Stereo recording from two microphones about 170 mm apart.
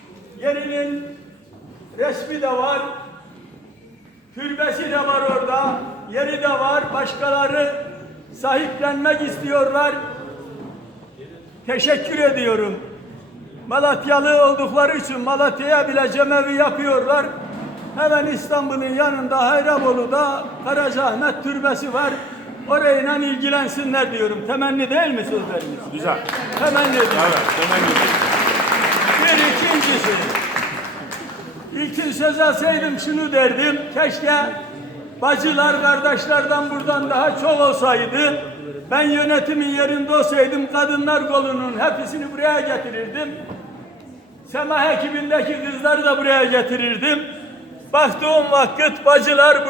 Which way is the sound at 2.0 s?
20° left (ahead or behind).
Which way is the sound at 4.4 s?
15° left (ahead or behind).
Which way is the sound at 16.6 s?
15° left (ahead or behind).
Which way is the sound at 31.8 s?
20° left (ahead or behind).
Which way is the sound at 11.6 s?
15° left (ahead or behind).